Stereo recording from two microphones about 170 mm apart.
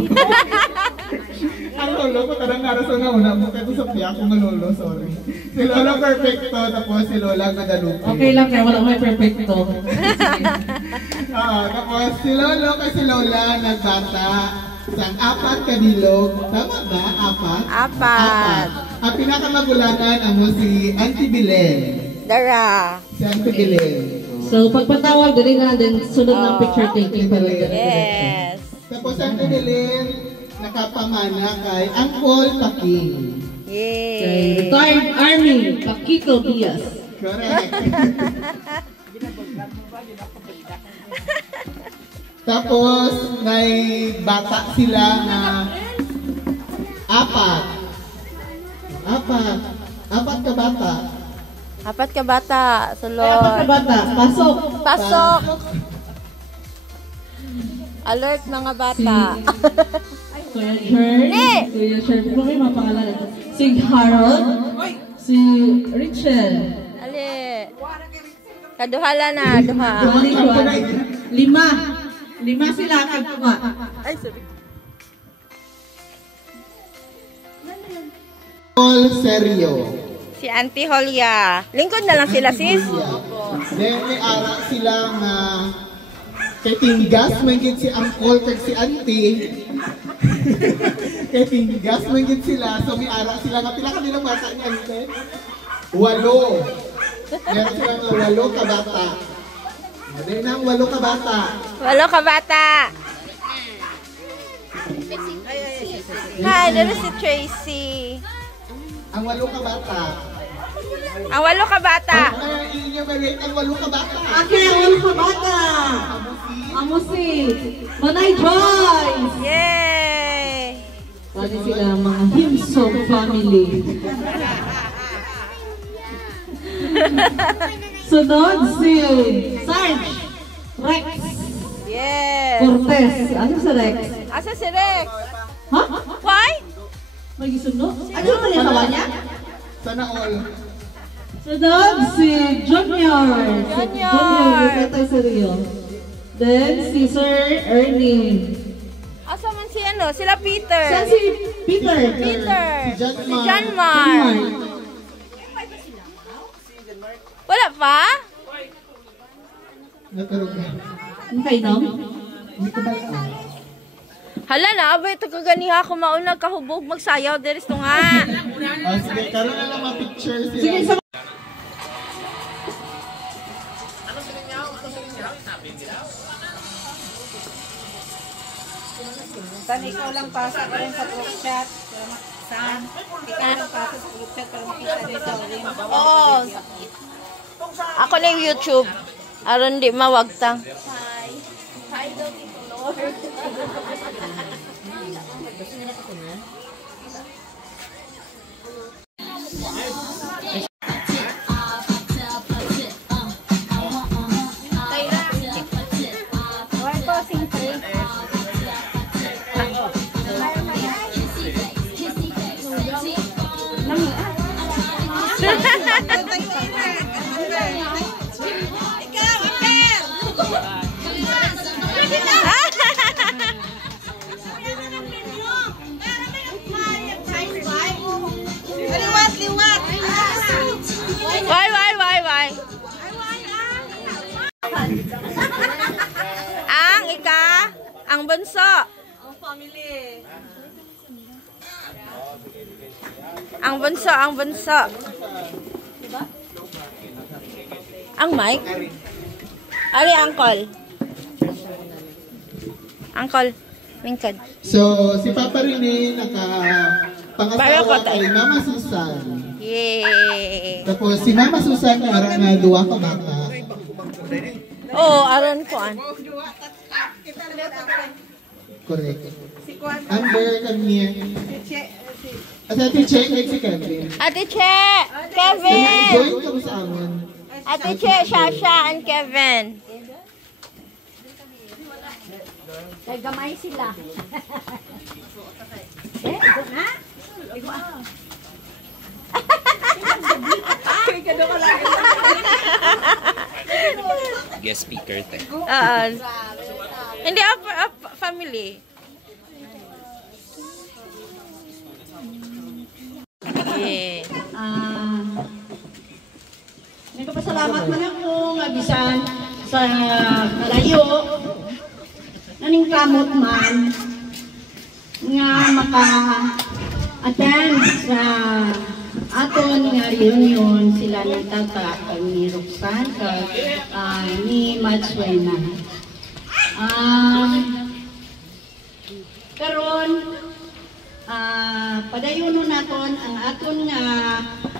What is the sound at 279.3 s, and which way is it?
A woman's voice, 10° right (ahead or behind).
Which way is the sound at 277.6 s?
15° left (ahead or behind).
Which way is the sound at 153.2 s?
10° right (ahead or behind).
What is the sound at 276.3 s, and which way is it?
Speech, 20° right (ahead or behind).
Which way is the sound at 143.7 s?
20° right (ahead or behind).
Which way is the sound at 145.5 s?
Centre (ahead or behind).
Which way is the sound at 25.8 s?
25° left (ahead or behind).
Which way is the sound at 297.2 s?
10° right (ahead or behind).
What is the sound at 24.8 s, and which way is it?
Speech, 60° left (ahead or behind).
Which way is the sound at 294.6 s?
50° right (ahead or behind).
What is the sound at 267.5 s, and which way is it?
A woman's voice, 85° right.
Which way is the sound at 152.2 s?
20° right (ahead or behind).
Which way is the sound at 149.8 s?
15° right (ahead or behind).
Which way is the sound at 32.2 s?
65° left (ahead or behind).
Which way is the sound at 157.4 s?
Centre (ahead or behind).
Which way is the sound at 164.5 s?
5° left (ahead or behind).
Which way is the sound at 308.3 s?
10° right (ahead or behind).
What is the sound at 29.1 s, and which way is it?
Speech, 20° left (ahead or behind).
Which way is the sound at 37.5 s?
20° right (ahead or behind).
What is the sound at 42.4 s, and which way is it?
Speech, 20° left (ahead or behind).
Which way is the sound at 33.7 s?
15° right (ahead or behind).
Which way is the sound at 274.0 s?
5° left (ahead or behind).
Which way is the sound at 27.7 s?
50° right (ahead or behind).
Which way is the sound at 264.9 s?
30° right (ahead or behind).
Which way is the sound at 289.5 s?
20° right (ahead or behind).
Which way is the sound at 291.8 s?
20° right (ahead or behind).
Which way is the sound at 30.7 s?
20° left (ahead or behind).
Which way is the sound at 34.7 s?
50° left (ahead or behind).